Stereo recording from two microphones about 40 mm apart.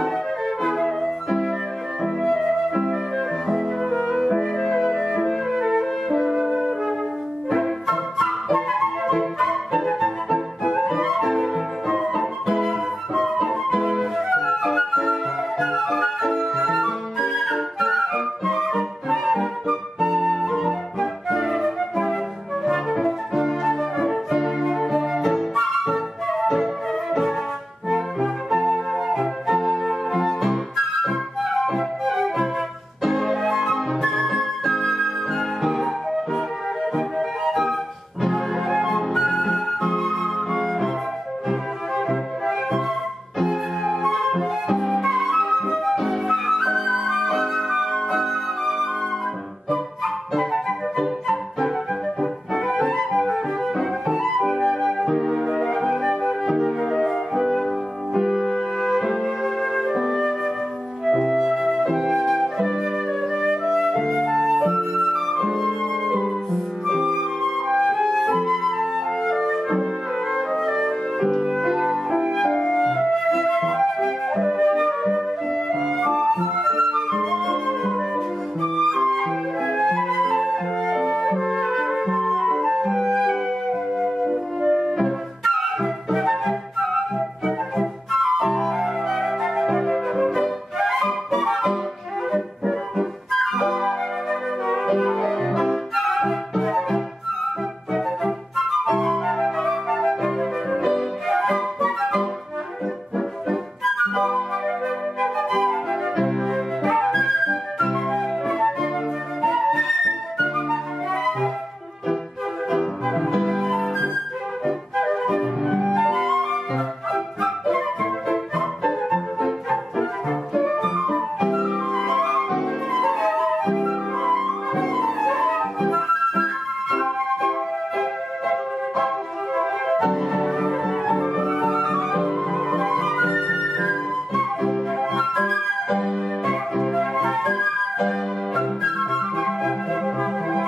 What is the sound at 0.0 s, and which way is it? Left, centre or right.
Flute, centre.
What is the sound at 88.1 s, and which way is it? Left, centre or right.
Flute, centre.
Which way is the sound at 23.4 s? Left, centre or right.
Centre.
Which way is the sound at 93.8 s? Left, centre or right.
Centre.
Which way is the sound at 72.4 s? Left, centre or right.
Centre.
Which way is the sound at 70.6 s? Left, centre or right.
Centre.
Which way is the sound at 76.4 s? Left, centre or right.
Centre.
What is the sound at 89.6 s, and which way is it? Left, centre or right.
Flute, centre.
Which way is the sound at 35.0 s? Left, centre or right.
Centre.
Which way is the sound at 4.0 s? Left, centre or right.
Centre.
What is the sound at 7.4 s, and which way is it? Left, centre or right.
Flute, centre.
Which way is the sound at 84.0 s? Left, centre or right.
Centre.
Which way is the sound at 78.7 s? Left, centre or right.
Centre.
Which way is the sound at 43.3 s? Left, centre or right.
Centre.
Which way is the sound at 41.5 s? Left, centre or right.
Centre.